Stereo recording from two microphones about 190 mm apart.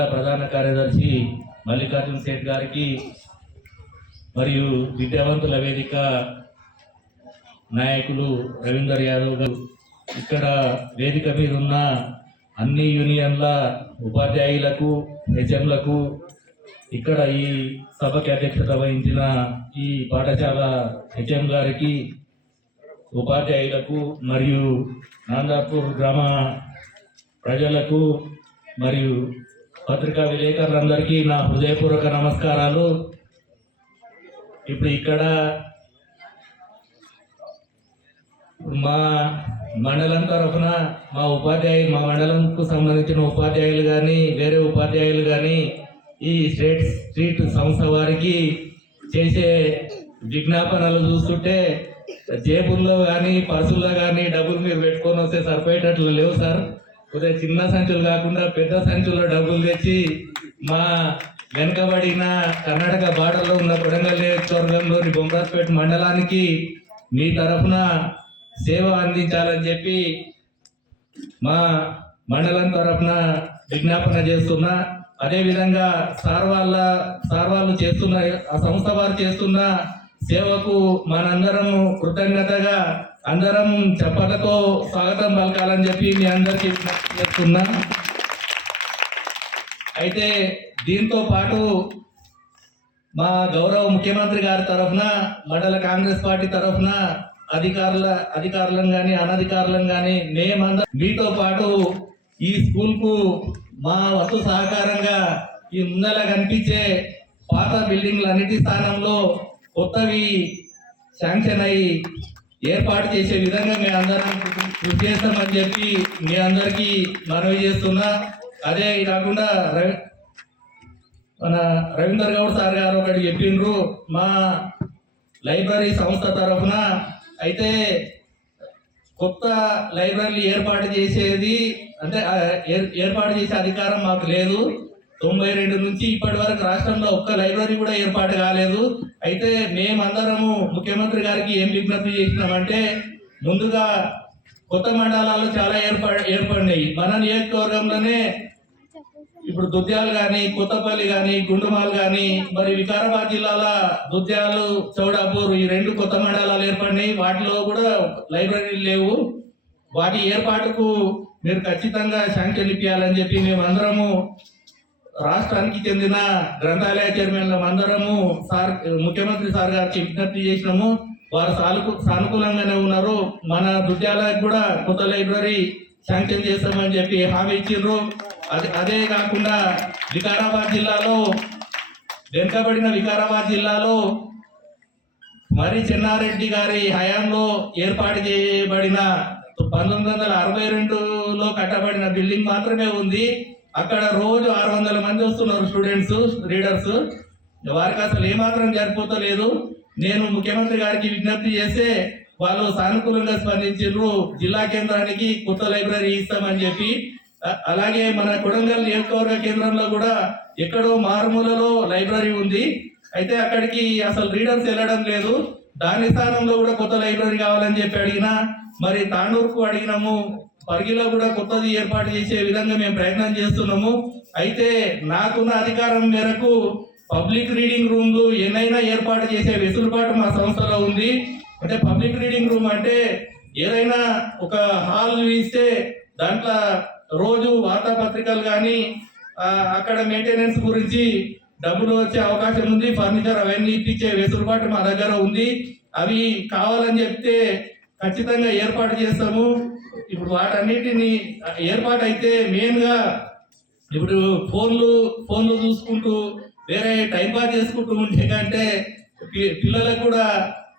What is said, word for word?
ప్రధాన కార్యదర్శి మల్లికార్జున్ సేఠ్ గారికి మరియు విద్యావంతుల వేదిక నాయకులు రవీందర్ యాదవ్ గారు, ఇక్కడ వేదిక మీద ఉన్న అన్ని యూనియన్ల ఉపాధ్యాయులకు, హెచ్ఎంలకు, ఇక్కడ ఈ సభకి అధ్యక్షత వహించిన ఈ పాఠశాల హెచ్ఎం గారికి, ఉపాధ్యాయులకు మరియు నాందాపూర్ గ్రామ ప్రజలకు మరియు పత్రికా విలేకరులందరికీ నా హృదయపూర్వక నమస్కారాలు. ఇప్పుడు ఇక్కడ మా మండలం తరఫున మా ఉపాధ్యాయులు, మా మండలంకు సంబంధించిన ఉపాధ్యాయులు కానీ వేరే ఉపాధ్యాయులు కానీ ఈ స్టేట్ స్ట్రీట్ సంస్థ వారికి చేసే విజ్ఞాపనలు చూస్తుంటే జేబుల్లో కానీ పర్సుల్లో కానీ డబ్బులు మీరు పెట్టుకొని వస్తే సరిపోయేటట్లు లేవు సార్. కొద్దిగా చిన్న సంచులు కాకుండా పెద్ద సంచుల్లో డబ్బులు తెచ్చి మా వెనుకబడిన కర్ణాటక బార్డర్లో ఉన్న కొడంగల్ నియోజకవర్గంలోని బొమ్మరాజ్పేట మండలానికి మీ తరఫున సేవ అందించాలని చెప్పి మా మండలం తరఫున విజ్ఞాపన చేస్తున్నా. అదేవిధంగా సార్ వాళ్ళ సార్ వాళ్ళు చేస్తున్న ఆ సంస్థ వారు చేస్తున్న సేవకు మనందరము కృతజ్ఞతగా అందరం చప్పట్లతో స్వాగతం పలకాలని చెప్పి మీ అందరికీ విజ్ఞప్తి చేస్తున్నా. అయితే దీంతో పాటు మా గౌరవ ముఖ్యమంత్రి గారి తరఫున, మండల కాంగ్రెస్ పార్టీ తరఫున అధికారుల అధికారులను కానీ అనధికారులను కానీ మేమందరం మీతో పాటు ఈ స్కూల్కు మా వంతు సహకారంగా ఈ ముందల కనిపించే పాత బిల్డింగ్లు అన్నిటి స్థానంలో కొత్తవి శాంక్షన్ అయ్యి ఏర్పాటు చేసే విధంగా మీ అందరం కృషి చేస్తామని చెప్పి మీ అందరికీ మనవి చేస్తున్నా. అదే కాకుండా రవి మన రవీందర్ గౌడ్ సార్ గారు ఒకటి చెప్పిండ్రు మా లైబ్రరీ సంస్థ తరఫున. అయితే కొత్త లైబ్రరీ ఏర్పాటు చేసేది అంటే ఏర్పాటు చేసే అధికారం మాకు లేదు. తొంభై రెండు నుంచి ఇప్పటి వరకు రాష్ట్రంలో ఒక్క లైబ్రరీ కూడా ఏర్పాటు కాలేదు. అయితే మేమందరము ముఖ్యమంత్రి గారికి ఏం విజ్ఞప్తి చేసినామంటే, ముందుగా కొత్త మండలాలు చాలా ఏర్పడి ఏర్పడినాయి. మన నియోజకవర్గంలోనే ఇప్పుడు దుద్యాలు కానీ, కొత్తపల్లి కానీ, గుండుమాల్ కానీ, మరి వికారాబాద్ జిల్లాల దుద్యాలు, చౌడాపూర్ ఈ రెండు కొత్త మండలాలు ఏర్పడినాయి. వాటిలో కూడా లైబ్రరీలు లేవు. వాటి ఏర్పాటుకు మీరు ఖచ్చితంగా శాంక్షన్ ఇప్పించాలని చెప్పి మేమందరము రాష్ట్రానికి చెందిన గ్రంథాలయ చైర్మన్ల అందరము సార్ ముఖ్యమంత్రి సార్ గారికి విజ్ఞప్తి చేసినాము. వారు సానుకు సానుకూలంగానే ఉన్నారు. మన దుద్యాలకు కూడా కొత్త లైబ్రరీ శాంక్షన్ చేస్తామని చెప్పి హామీ ఇచ్చిండ్రు. అదే అదే కాకుండా వికారాబాద్ జిల్లాలో వెనుకబడిన వికారాబాద్ జిల్లాలో మరి చెన్నారెడ్డి గారి హయాంలో ఏర్పాటు చేయబడిన పంతొమ్మిది వందల అరవై రెండులో కట్టబడిన బిల్డింగ్ మాత్రమే ఉంది. అక్కడ రోజు ఆరు వందల మంది వస్తున్నారు స్టూడెంట్స్, రీడర్స్. వారికి అసలు ఏమాత్రం జరిపోతలేదు. నేను ముఖ్యమంత్రి గారికి విజ్ఞప్తి చేస్తే వాళ్ళు సానుకూలంగా స్పందించారు. జిల్లా కేంద్రానికి కొత్త లైబ్రరీ ఇస్తామని చెప్పి. అలాగే మన కొడంగల్ నియోజకవర్గ కేంద్రంలో కూడా ఎక్కడో మారుమూలలో లైబ్రరీ ఉంది. అయితే అక్కడికి అసలు రీడర్స్ వెళ్ళడం లేదు. దాని స్థానంలో కూడా కొత్త లైబ్రరీ కావాలని చెప్పి అడిగినా, మరి తాండూరుకు అడిగినాము, పరిగిలో కూడా కొత్తది ఏర్పాటు చేసే విధంగా మేము ప్రయత్నం చేస్తున్నాము. అయితే నాకున్న అధికారం మేరకు పబ్లిక్ రీడింగ్ రూమ్లు ఎన్నైనా ఏర్పాటు చేసే వెసులుబాటు మా సంస్థలో ఉంది. అంటే పబ్లిక్ రీడింగ్ రూమ్ అంటే ఏదైనా ఒక హాల్ ఇస్తే దాంట్లో రోజు వార్తాపత్రికలు కానీ అక్కడ మెయింటెనెన్స్ గురించి డబ్బులు వచ్చే అవకాశం ఉంది. ఫర్నిచర్ అవన్నీ ఇప్పించే వెసులుబాటు మా దగ్గర ఉంది. అవి కావాలని చెప్తే ఖచ్చితంగా ఏర్పాటు చేస్తాము. ఇప్పుడు వాటన్నిటిని ఏర్పాటు అయితే మెయిన్గా ఇప్పుడు ఫోన్లు ఫోన్లు చూసుకుంటూ వేరే టైంపాస్ చేసుకుంటూ ఉంటే కంటే పిల్లలకు కూడా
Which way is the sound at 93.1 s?
55° left (ahead or behind).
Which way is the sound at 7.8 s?
50° left (ahead or behind).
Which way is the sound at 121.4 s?
55° left (ahead or behind).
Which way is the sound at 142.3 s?
55° left (ahead or behind).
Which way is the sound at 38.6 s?
55° left (ahead or behind).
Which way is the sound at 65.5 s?
55° left (ahead or behind).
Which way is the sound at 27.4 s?
50° left (ahead or behind).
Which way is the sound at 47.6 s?
55° left (ahead or behind).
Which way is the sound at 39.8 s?
55° left (ahead or behind).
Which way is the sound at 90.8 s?
55° left (ahead or behind).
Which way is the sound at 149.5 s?
55° left (ahead or behind).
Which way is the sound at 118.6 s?
55° left (ahead or behind).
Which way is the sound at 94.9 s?
55° left (ahead or behind).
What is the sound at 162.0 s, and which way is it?
Speech, 55° left (ahead or behind).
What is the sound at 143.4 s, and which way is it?
Speech, 55° left (ahead or behind).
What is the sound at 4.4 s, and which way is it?
Speech, 50° left (ahead or behind).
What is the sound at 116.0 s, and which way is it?
A man's voice, 55° left (ahead or behind).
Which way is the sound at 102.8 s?
55° left (ahead or behind).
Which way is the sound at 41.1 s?
50° left (ahead or behind).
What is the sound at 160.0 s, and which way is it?
Speech, 55° left (ahead or behind).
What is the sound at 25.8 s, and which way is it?
Mantra, 50° left (ahead or behind).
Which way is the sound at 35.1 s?
50° left (ahead or behind).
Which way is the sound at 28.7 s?
45° left (ahead or behind).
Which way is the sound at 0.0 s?
50° left (ahead or behind).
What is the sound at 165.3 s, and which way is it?
Speech, 55° left (ahead or behind).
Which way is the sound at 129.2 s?
55° left (ahead or behind).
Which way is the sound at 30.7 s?
55° left (ahead or behind).